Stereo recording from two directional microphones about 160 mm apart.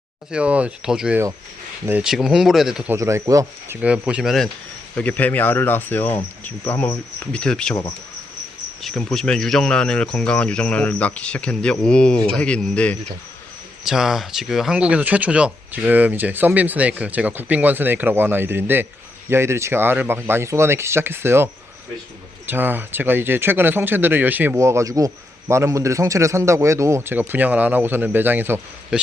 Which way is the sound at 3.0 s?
20° right (ahead or behind).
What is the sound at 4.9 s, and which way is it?
Speech, 10° left (ahead or behind).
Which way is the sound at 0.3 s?
5° right (ahead or behind).